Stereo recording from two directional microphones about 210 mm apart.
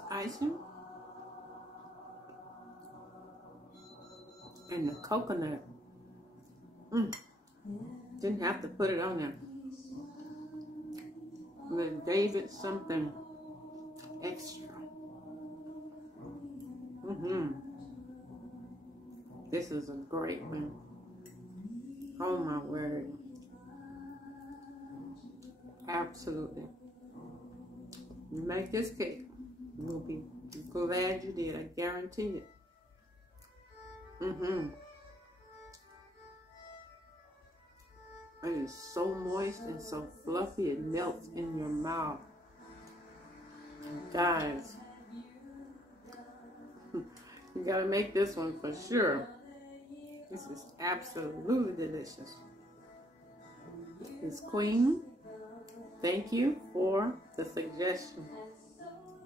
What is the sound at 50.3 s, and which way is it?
Speech, 15° right (ahead or behind).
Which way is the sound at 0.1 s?
15° right (ahead or behind).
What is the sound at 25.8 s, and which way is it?
Speech, 15° right (ahead or behind).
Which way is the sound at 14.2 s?
15° right (ahead or behind).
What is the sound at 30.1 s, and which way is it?
Speech, 15° right (ahead or behind).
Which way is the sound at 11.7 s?
15° right (ahead or behind).